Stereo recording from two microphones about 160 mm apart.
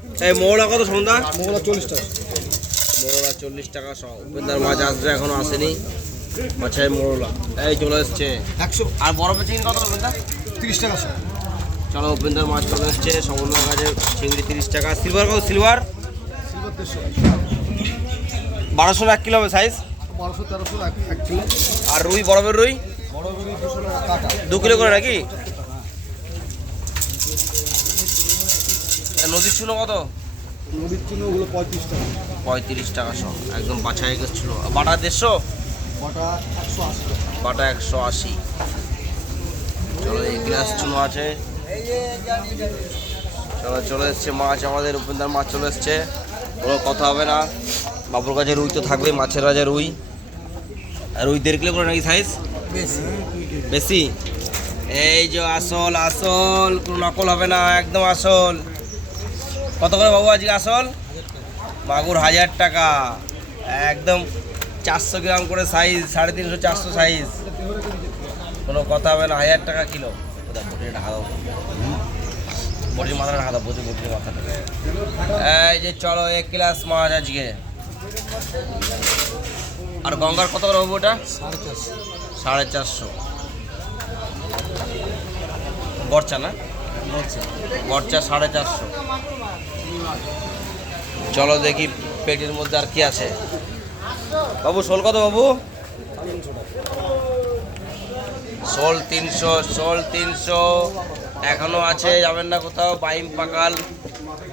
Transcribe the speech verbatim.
এই মৌলা কত সন্ধ্যা? মৌলা চল্লিশ টাকা। মৌলা চল্লিশ টাকা সহ। উপেন্দার মাছ আসবে, এখনো আসেনি। মাছের মৌলা এই চলে এসছে একশো। আর বরফের চিংড়ি কত উপেন্দা? তিরিশ টাকা সহ। চলো উপেন্দার মাছ চলে এসছে সমুদ্র কাছে। চিংড়ি তিরিশ টাকা। সিলভার কত? সিলভার সিলভার দেড়শো। বারোশো এক কিলো হবে সাইজ। বারোশো তেরোশো এক কিলো। আর রুই বরফের রুই দু কিলো করে নাকি? নদীর চুনো কত? নদীর চুনো ওগুলো পঁয়ত্রিশ টাকা। পঁয়ত্রিশ টাকা সব একদম বাছাই গেছিল। বাটা দেড়শো। বাটা একশো আশি। বাটা একশো আশি। চলো এই গ্লাস চুনো আছে। চলো চলে এসছে মাছ আমাদের। উপেন্দার মাছ চলে এসছে, কোনো কথা হবে না। বাবুর কাছে রুই তো থাকবে, মাছের রাজা রুই। আর রুই দেড় কিলো করে নাকি সাইজ? বেশি। এই যে আসল আসল, কোনো নকল হবে না, একদম আসল। কত করে বাবু আজকে আসল? মাগুর হাজার টাকা। একদম চারশো গ্রাম করে সাইজ, সাড়ে তিনশো চারশো সাইজ, কোনো কথা হবে না। হাজার টাকা কিলো। বটিটা ঢাকা দাও, বটির মাথাটা ঢাকা দাও, বটি বটির মাথাটা। এই যে চলো এক ক্লাস মাছ আজকে। আর গঙ্গার কত করে বাবু ওটা? সাড়ে চারশো। সাড়ে চারশো। বর্চা না? বর্চা সাড়ে চারশো। চলো দেখি পেটের মধ্যে আর কি আছে। বাবু শোল কত বাবু? শোল তিনশো। শোল তিনশো এখনো আছে, যাবেন না কোথাও। বাইম পাকাল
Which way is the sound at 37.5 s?
Centre (ahead or behind).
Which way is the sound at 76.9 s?
5° right (ahead or behind).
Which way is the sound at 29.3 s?
5° right (ahead or behind).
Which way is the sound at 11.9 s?
10° right (ahead or behind).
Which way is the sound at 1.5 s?
40° left (ahead or behind).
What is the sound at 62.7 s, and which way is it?
A man's voice, 5° right (ahead or behind).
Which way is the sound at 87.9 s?
10° right (ahead or behind).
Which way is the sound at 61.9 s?
Centre (ahead or behind).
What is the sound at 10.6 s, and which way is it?
Speech, 90° left.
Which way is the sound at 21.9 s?
Centre (ahead or behind).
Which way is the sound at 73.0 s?
5° right (ahead or behind).